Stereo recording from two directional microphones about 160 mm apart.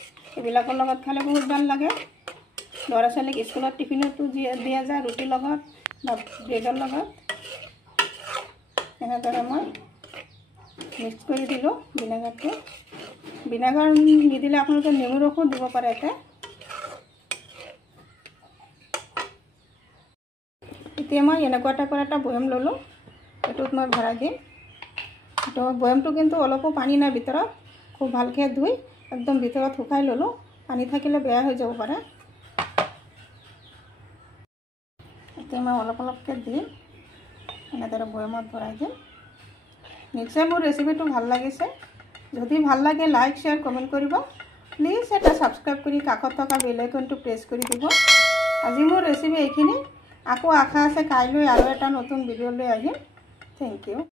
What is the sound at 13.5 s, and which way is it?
Speech, 10° left (ahead or behind).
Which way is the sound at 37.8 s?
20° left (ahead or behind).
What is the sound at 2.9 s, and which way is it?
Speech, 5° left (ahead or behind).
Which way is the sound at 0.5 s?
5° left (ahead or behind).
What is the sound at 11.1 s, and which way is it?
Speech, 10° left (ahead or behind).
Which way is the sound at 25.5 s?
20° left (ahead or behind).